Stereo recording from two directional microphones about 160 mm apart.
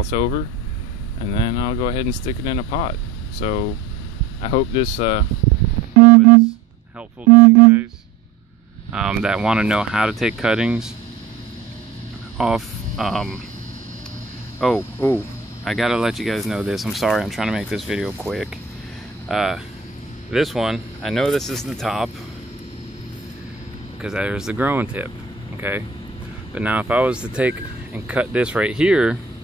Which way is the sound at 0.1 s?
35° left (ahead or behind).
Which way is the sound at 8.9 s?
5° right (ahead or behind).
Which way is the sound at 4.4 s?
40° left (ahead or behind).